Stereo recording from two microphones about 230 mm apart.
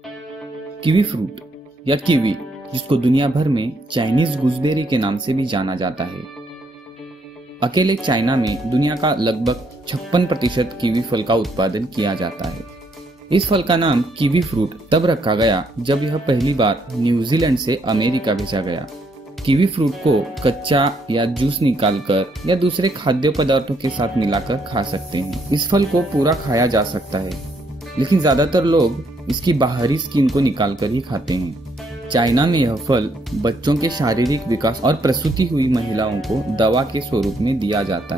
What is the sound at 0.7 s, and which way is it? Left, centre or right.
Speech, right.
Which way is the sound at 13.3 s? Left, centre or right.
Right.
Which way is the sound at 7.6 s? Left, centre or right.
Centre.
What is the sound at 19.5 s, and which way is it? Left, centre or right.
Speech, right.